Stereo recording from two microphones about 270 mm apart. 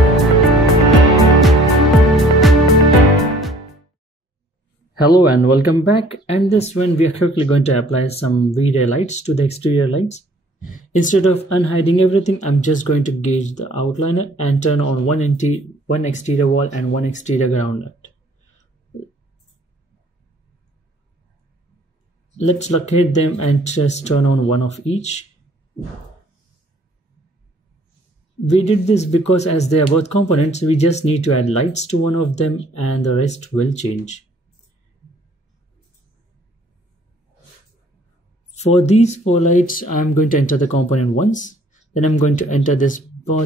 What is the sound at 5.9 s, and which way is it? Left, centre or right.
Speech, left.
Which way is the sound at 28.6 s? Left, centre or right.
Left.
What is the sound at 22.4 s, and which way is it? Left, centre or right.
Speech, left.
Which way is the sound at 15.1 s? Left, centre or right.
Left.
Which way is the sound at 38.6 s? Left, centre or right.
Left.